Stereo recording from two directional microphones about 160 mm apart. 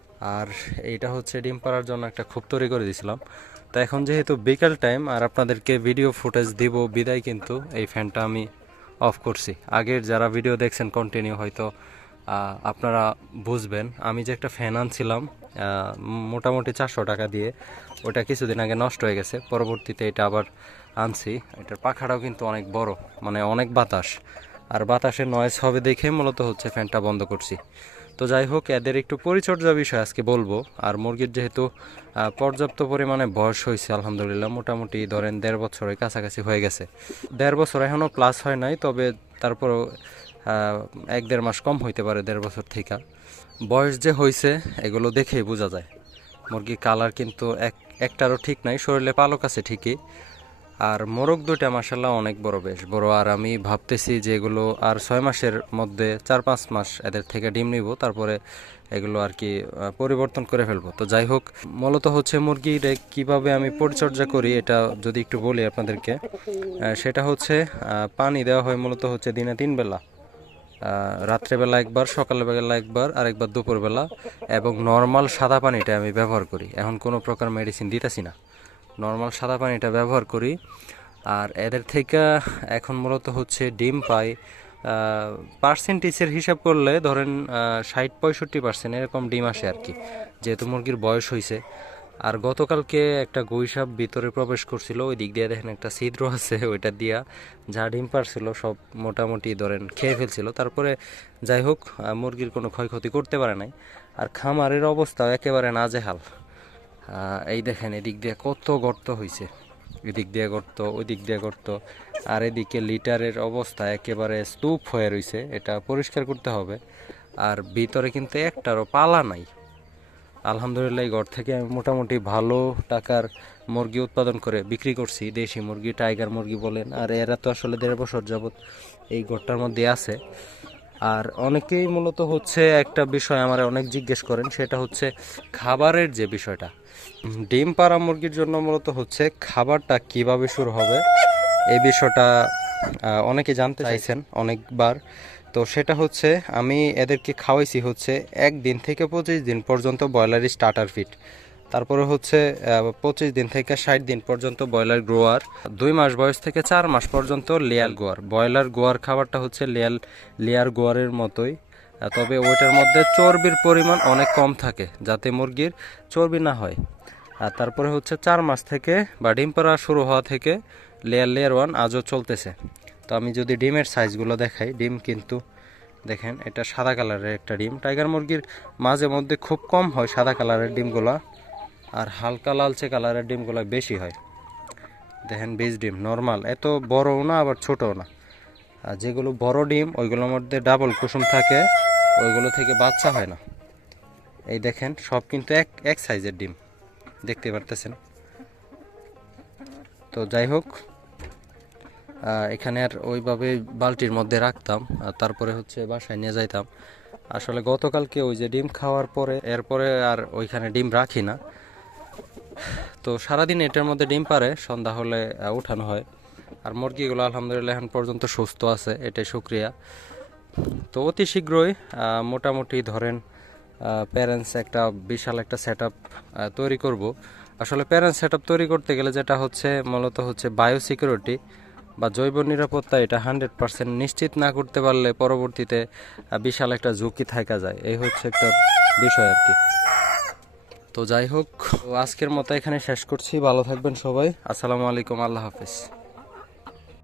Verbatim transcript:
আর এইটা হচ্ছে ডিম পাড়ার জন্য একটা খোপ তৈরি করে দিয়েছিলাম। তো এখন যেহেতু বিকাল টাইম আর আপনাদেরকে ভিডিও ফুটেজ দিব বিদায় কিন্তু এই ফ্যানটা আমি অফ করছি। আগের যারা ভিডিও দেখছেন কন্টিনিউ হয়তো আপনারা বুঝবেন আমি যে একটা ফ্যান আনছিলাম মোটামুটি চারশো টাকা দিয়ে, ওটা কিছুদিন আগে নষ্ট হয়ে গেছে। পরবর্তীতে এটা আবার আনছি। এটার পাখাটাও কিন্তু অনেক বড়, মানে অনেক বাতাস, আর বাতাসের নয়েজ হবে দেখে মূলত হচ্ছে ফ্যানটা বন্ধ করছি। তো যাই হোক, এদের একটু পরিচর্যা বিষয় আজকে বলবো। আর মুরগির যেহেতু পর্যাপ্ত পরিমাণে বয়স হয়েছে আলহামদুলিল্লাহ, মোটামুটি ধরেন দেড় বছরের কাছাকাছি হয়ে গেছে। দেড় বছর এখনও প্লাস হয় নাই, তবে তারপরও এক দেড় মাস কম হইতে পারে দেড় বছর থেকে। বয়স যে হয়েছে এগুলো দেখেই বোঝা যায়। মুরগি কালার কিন্তু এক একটারও ঠিক নাই, শরীরে পালক আছে ঠিকই। আর মোরগ দুইটা মাশাআল্লাহ অনেক বড়, বেশ বড়। আর আমি ভাবতেছি যে এগুলো আর ছয় মাসের মধ্যে চার পাঁচ মাস এদের থেকে ডিম নিব, তারপরে এগুলো আর কি পরিবর্তন করে ফেলবো। তো যাই হোক, মূলত হচ্ছে মুরগিরে কিভাবে আমি পরিচর্যা করি এটা যদি একটু বলি আপনাদেরকে, সেটা হচ্ছে পানি দেওয়া হয় মূলত হচ্ছে দিনে তিন বেলা, রাত্রেবেলা একবার, সকালবেলা একবার, আর একবার দুপুরবেলা। এবং নর্মাল সাদা পানিটা আমি ব্যবহার করি, এখন কোনো প্রকার মেডিসিন দিতেছি না, নর্মাল সাদা পানিটা ব্যবহার করি। আর এদের থেকে এখন মূলত হচ্ছে ডিম পাই পার্সেন্টেজের হিসাব করলে ধরেন ষাট পঁয়ষট্টি পার্সেন্ট এরকম ডিম আসে আর কি, যেহেতু মুরগির বয়স হয়েছে। আর গতকালকে একটা গুইসাপ ভিতরে প্রবেশ করছিল, ওই দিক দিয়ে দেখেন একটা ছিদ্র আছে, ওইটা দিয়া যা ডিম পারছিল সব মোটামুটি ধরেন খেয়ে ফেলছিল। তারপরে যাই হোক, মুরগির কোনো ক্ষয়ক্ষতি করতে পারে নাই। আর খামারের অবস্থা একেবারে নাজেহাল। এই দেখেন এদিক দিয়ে কত গর্ত হয়েছে, এদিক দিয়ে গর্ত, ওই দিক দিয়ে গর্ত, আর এদিকে লিটারের অবস্থা একেবারে স্তূপ হয়ে রয়েছে, এটা পরিষ্কার করতে হবে। আর ভিতরে কিন্তু একটারও পালা নাই। আলহামদুলিল্লাহ এই ঘর থেকে আমি মোটামুটি ভালো টাকার মুরগি উৎপাদন করে বিক্রি করছি, দেশি মুরগি, টাইগার মুরগি বলেন। আর এরা তো আসলে দেড় বছর যাবৎ এই ঘরটার মধ্যে আছে। আর অনেকেই মূলত হচ্ছে একটা বিষয় আমার অনেক জিজ্ঞেস করেন, সেটা হচ্ছে খাবারের যে বিষয়টা। ডিম পাড়া মুরগির জন্য মূলত হচ্ছে খাবারটা কিভাবে শুরু হবে এই বিষয়টা অনেকে জানতে চাইছেন অনেকবার। তো সেটা হচ্ছে আমি এদেরকে খাওয়াইছি হচ্ছে একদিন থেকে পঁচিশ দিন পর্যন্ত ব্রয়লার স্টার্টার ফিড, তারপরে হচ্ছে পঁচিশ দিন থেকে ষাট দিন পর্যন্ত ব্রয়লার গ্রোয়ার, দুই মাস বয়স থেকে চার মাস পর্যন্ত লেয়ার গোয়ার। ব্রয়লার গোয়ার খাবারটা হচ্ছে লেয়ার লেয়ার গোয়ারের মতোই, তবে ওইটার মধ্যে চর্বির পরিমাণ অনেক কম থাকে যাতে মুরগির চর্বি না হয়। আর তারপরে হচ্ছে চার মাস থেকে বা ডিম পাড়া শুরু হওয়া থেকে লেয়ার লেয়ার ওয়ান আজও চলতেছে। তো আমি যদি ডিমের সাইজগুলো দেখাই, ডিম কিন্তু দেখেন এটা সাদা কালারের একটা ডিম। টাইগার মুরগির মাঝে মধ্যে খুব কম হয় সাদা কালারের ডিমগুলা, আর হালকা লালচে কালারের ডিমগুলো বেশি হয়। দেখেন বীজ ডিম নর্মাল, এত বড়ও না আবার ছোটও না। আর যেগুলো বড় ডিম ওইগুলোর মধ্যে ডাবল কুসুম থাকে, ওইগুলো থেকে বাচ্চা হয় না। এই দেখেন সব কিন্তু এক এক সাইজের ডিম দেখতে পারতেছেন। তো যাই হোক, এখানে আর ওইভাবে বালতির মধ্যে রাখতাম, তারপরে হচ্ছে বাসায় নিয়ে যাইতাম। আসলে গতকালকে ওই যে ডিম খাওয়ার পরে এরপরে আর ওইখানে ডিম রাখি না। তো সারাদিন এটার মধ্যে ডিম পারে, সন্ধ্যা হলে উঠানো হয়। আর মুরগিগুলো আলহামদুলিল্লাহ এখন পর্যন্ত সুস্থ আছে, এটাই শুক্রিয়া। তো অতি শীঘ্রই মোটামুটি ধরেন প্যারেন্টস একটা বিশাল একটা সেট আপ তৈরি করব। আসলে প্যারেন্টস সেট আপ তৈরি করতে গেলে যেটা হচ্ছে মূলত হচ্ছে বায়ো সিকিউরিটি বা জৈব নিরাপত্তা, এটা হান্ড্রেড পার্সেন্ট নিশ্চিত না করতে পারলে পরবর্তীতে বিশাল একটা ঝুঁকি থাকা যায়, এই হচ্ছে একটা বিষয় আর কি। তো যাই হোক, আজকের মতো এখানে শেষ করছি। ভালো থাকবেন সবাই, আসসালামু আলাইকুম, আল্লাহ হাফেজ।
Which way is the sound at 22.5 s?
Centre (ahead or behind).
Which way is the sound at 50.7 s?
15° right (ahead or behind).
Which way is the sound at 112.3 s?
Centre (ahead or behind).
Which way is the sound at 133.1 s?
10° left (ahead or behind).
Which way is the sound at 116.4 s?
Centre (ahead or behind).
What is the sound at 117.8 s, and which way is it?
Speech, 15° right (ahead or behind).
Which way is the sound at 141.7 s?
10° right (ahead or behind).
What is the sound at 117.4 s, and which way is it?
Speech, 30° right (ahead or behind).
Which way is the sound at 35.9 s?
10° right (ahead or behind).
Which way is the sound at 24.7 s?
10° right (ahead or behind).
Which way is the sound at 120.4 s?
5° right (ahead or behind).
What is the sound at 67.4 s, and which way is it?
Speech, 10° right (ahead or behind).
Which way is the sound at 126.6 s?
30° left (ahead or behind).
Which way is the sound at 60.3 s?
25° right (ahead or behind).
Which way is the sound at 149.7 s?
10° right (ahead or behind).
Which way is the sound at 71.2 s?
15° right (ahead or behind).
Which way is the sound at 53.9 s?
30° right (ahead or behind).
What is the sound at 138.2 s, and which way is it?
A man's voice, 10° left (ahead or behind).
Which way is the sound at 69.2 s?
15° left (ahead or behind).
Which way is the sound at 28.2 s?
10° right (ahead or behind).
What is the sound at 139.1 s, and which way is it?
Speech, 10° right (ahead or behind).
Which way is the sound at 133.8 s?
20° left (ahead or behind).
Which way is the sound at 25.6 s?
20° right (ahead or behind).